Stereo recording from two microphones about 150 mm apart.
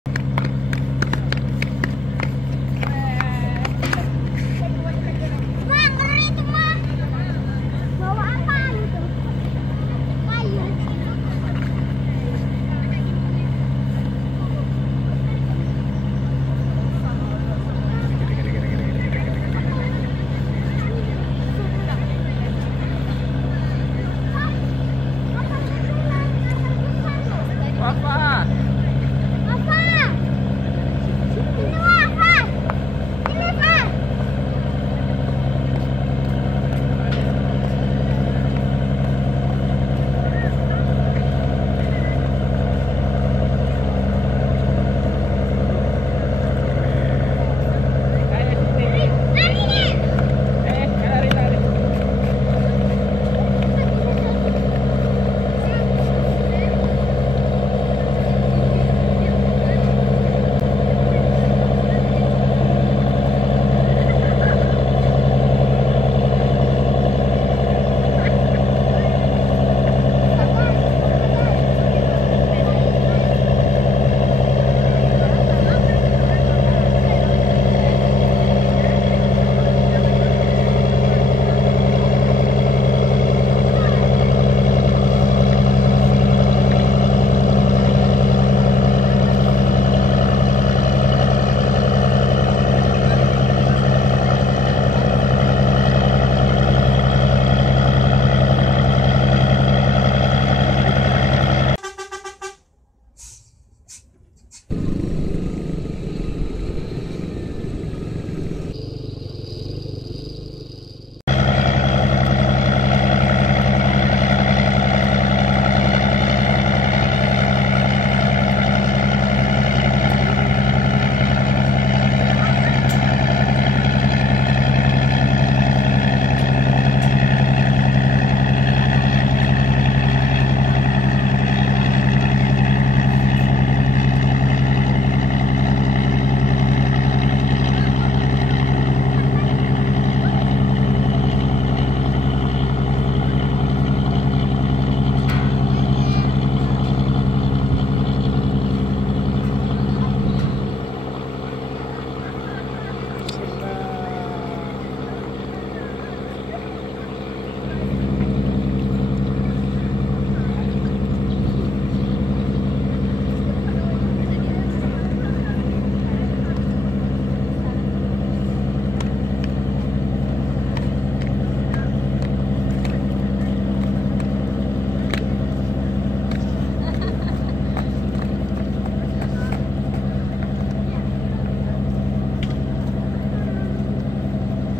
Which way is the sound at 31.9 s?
10° right (ahead or behind).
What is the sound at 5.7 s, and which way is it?
Vehicle, 40° right (ahead or behind).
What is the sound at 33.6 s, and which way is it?
Vehicle, 15° right (ahead or behind).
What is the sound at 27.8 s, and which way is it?
Vehicle, 20° left (ahead or behind).